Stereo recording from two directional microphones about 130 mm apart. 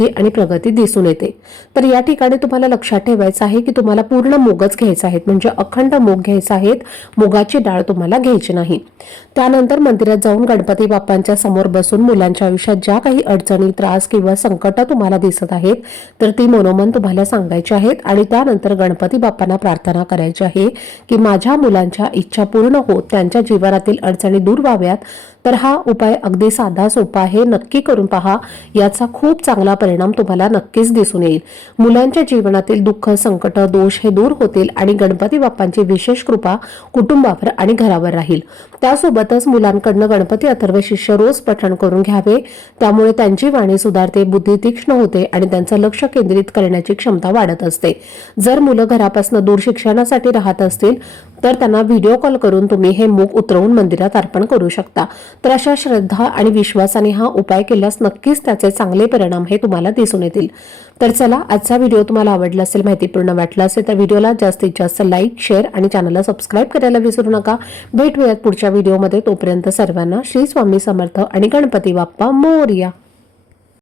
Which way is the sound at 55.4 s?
20° left (ahead or behind).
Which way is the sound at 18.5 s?
20° left (ahead or behind).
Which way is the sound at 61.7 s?
20° left (ahead or behind).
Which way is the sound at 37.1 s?
25° left (ahead or behind).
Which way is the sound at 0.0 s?
20° left (ahead or behind).